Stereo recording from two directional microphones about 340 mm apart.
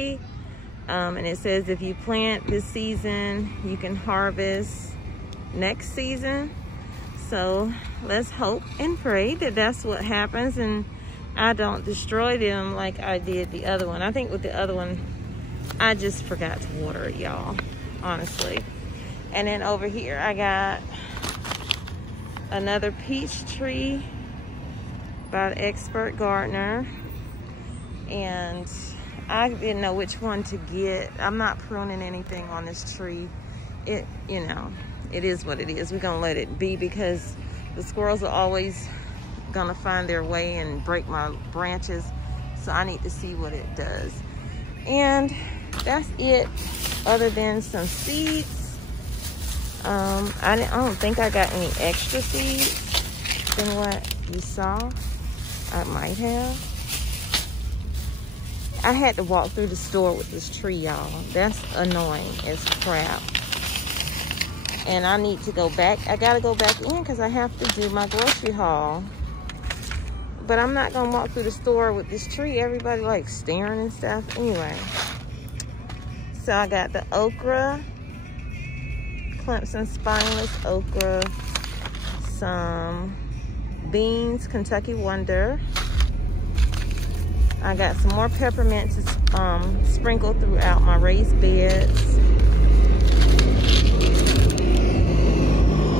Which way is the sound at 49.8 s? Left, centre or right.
Centre.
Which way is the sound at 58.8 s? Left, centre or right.
Centre.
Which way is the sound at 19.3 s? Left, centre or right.
Centre.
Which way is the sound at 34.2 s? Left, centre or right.
Centre.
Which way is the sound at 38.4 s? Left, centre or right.
Centre.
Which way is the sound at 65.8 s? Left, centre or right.
Left.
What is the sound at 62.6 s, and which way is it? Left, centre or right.
Speech, centre.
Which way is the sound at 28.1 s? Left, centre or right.
Centre.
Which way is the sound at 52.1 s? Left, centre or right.
Left.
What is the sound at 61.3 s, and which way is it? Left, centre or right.
Speech, left.